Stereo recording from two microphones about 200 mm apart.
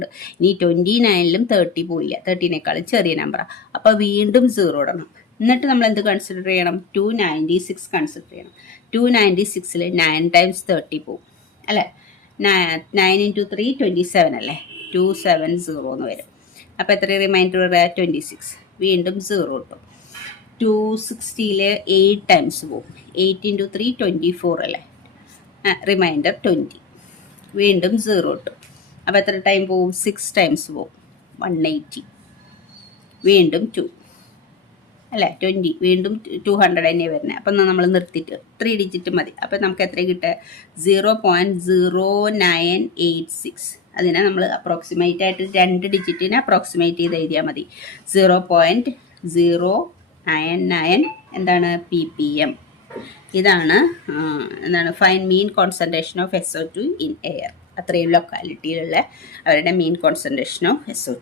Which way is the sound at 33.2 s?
45° left (ahead or behind).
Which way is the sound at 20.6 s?
35° left (ahead or behind).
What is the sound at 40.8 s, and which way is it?
Speech, 45° left (ahead or behind).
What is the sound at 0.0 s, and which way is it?
Speech, 50° left (ahead or behind).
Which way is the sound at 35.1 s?
45° left (ahead or behind).